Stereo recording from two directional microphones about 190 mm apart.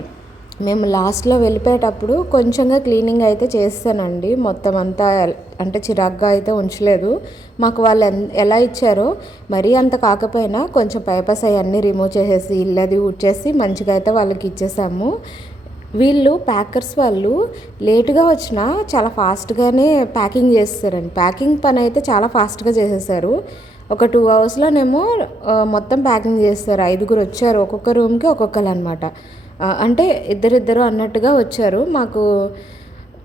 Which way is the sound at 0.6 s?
20° left (ahead or behind).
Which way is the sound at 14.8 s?
30° left (ahead or behind).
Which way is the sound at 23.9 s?
30° left (ahead or behind).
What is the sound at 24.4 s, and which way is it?
A woman's voice, 25° left (ahead or behind).